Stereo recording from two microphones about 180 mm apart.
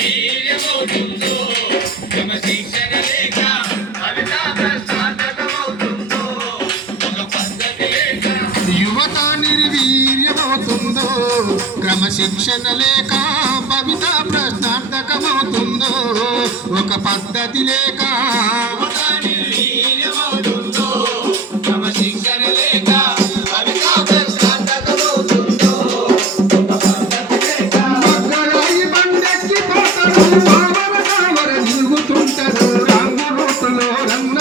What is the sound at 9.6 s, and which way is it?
Music, centre (ahead or behind).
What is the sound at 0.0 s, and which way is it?
Music, 65° left (ahead or behind).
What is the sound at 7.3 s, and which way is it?
Music, 55° left (ahead or behind).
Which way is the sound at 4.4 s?
5° left (ahead or behind).